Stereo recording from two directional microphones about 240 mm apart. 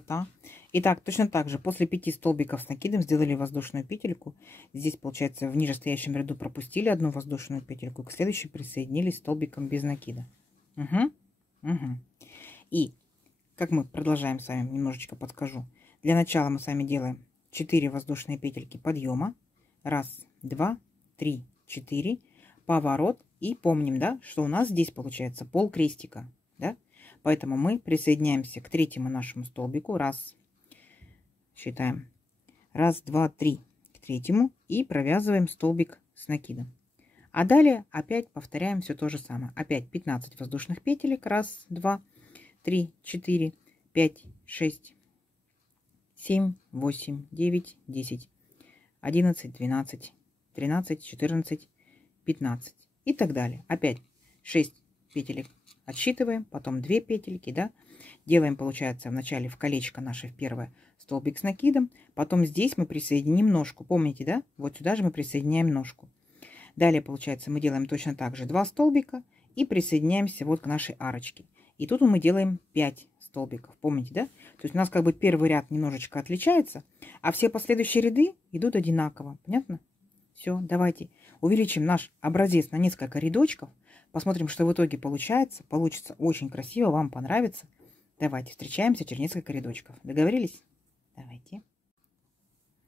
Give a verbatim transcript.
Да? Итак, точно так же после пяти столбиков с накидом сделали воздушную петельку. Здесь, получается, в нижестоящем ряду пропустили одну воздушную петельку, к следующей присоединились столбиком без накида. Угу. Угу. И как мы продолжаем с вами, немножечко подскажу. Для начала мы с вами делаем четыре воздушные петельки подъема. Раз, два, три, четыре. Поворот. И помним, да, что у нас здесь получается пол крестика. Да? Поэтому мы присоединяемся к третьему нашему столбику. Раз. Считаем. Раз, два, три. К третьему. И провязываем столбик с накидом. А далее опять повторяем все то же самое. Опять пятнадцать воздушных петелек. Раз, два, три, четыре, пять, шесть, семь, восемь, девять, десять, одиннадцать, двенадцать, тринадцать, четырнадцать, пятнадцать и так далее. Опять шесть петелек отсчитываем, потом две петельки, да, делаем, получается, вначале в колечко наше в первое столбик с накидом, потом здесь мы присоединим ножку, помните, да, вот сюда же мы присоединяем ножку. Далее, получается, мы делаем точно так же два столбика и присоединяемся вот к нашей арочке. И тут мы делаем пять столбиков, помните, да? То есть у нас как бы первый ряд немножечко отличается, а все последующие ряды идут одинаково, понятно? Все, давайте увеличим наш образец на несколько рядочков, посмотрим, что в итоге получается. Получится очень красиво, вам понравится. Давайте встречаемся через несколько рядочков. Договорились? Давайте.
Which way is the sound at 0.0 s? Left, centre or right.
Centre.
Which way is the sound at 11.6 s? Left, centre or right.
Centre.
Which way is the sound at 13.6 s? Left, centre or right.
Centre.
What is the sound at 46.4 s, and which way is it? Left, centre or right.
Speech, centre.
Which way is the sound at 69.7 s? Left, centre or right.
Centre.